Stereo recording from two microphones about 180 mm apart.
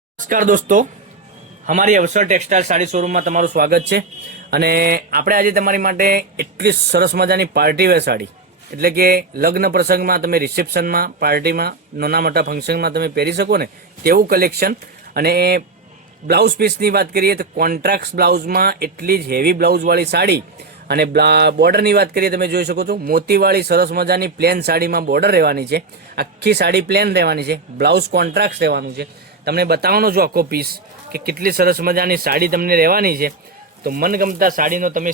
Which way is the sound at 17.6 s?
55° right (ahead or behind).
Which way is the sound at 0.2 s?
45° right (ahead or behind).